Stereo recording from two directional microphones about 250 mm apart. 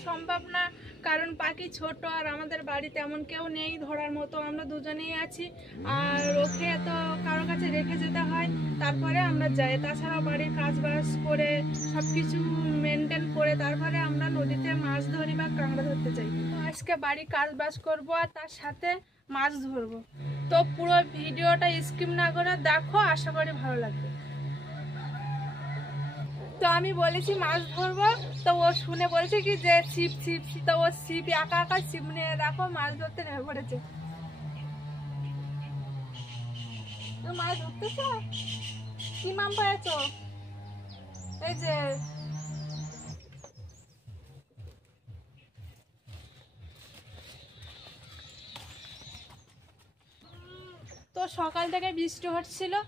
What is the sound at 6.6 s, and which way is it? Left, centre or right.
Speech, centre.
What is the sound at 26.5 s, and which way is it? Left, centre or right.
Speech, centre.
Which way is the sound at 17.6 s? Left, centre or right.
Centre.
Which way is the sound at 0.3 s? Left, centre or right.
Centre.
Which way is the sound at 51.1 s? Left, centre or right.
Centre.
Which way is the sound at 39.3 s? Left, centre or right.
Centre.